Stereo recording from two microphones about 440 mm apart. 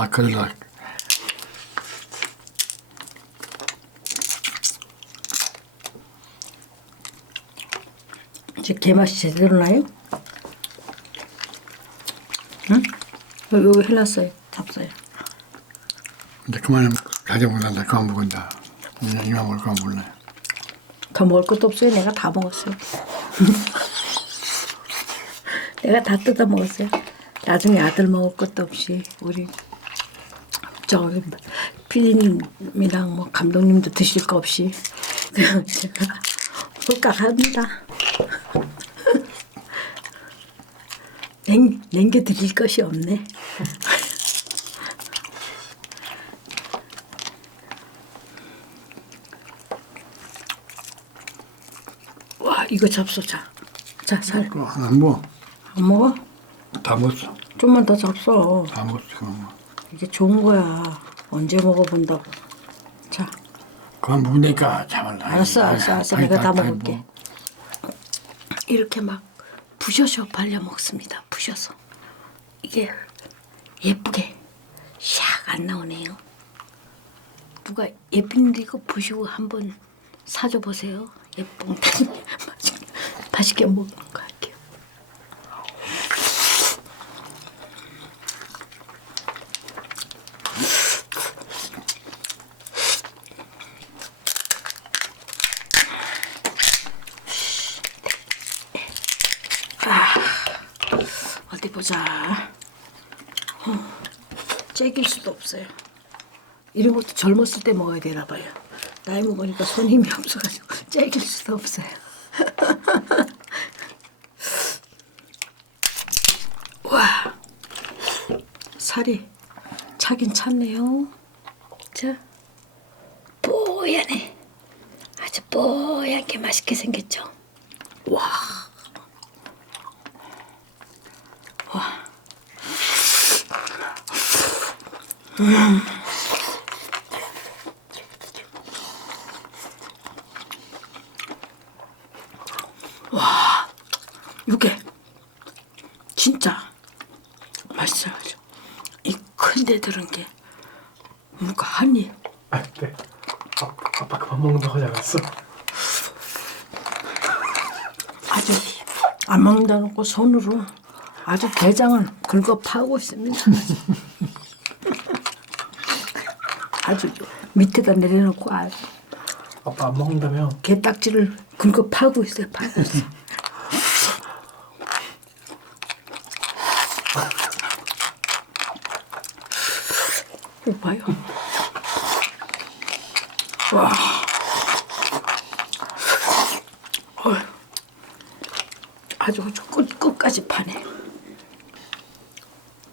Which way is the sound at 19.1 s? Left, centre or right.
Right.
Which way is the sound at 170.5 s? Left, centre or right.
Left.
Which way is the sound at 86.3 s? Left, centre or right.
Left.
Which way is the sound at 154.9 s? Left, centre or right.
Left.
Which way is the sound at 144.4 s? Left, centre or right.
Left.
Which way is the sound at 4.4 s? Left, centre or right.
Right.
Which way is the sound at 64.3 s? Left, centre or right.
Right.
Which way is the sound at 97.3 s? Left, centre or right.
Left.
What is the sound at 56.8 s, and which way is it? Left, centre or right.
Speech, right.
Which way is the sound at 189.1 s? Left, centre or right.
Left.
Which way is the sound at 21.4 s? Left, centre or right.
Left.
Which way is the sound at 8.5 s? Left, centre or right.
Left.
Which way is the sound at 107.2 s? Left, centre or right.
Left.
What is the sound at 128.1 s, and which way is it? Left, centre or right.
Speech, left.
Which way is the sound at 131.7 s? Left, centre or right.
Left.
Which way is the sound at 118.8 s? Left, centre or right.
Left.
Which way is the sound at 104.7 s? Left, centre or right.
Left.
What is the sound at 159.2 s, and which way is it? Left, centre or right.
Speech, left.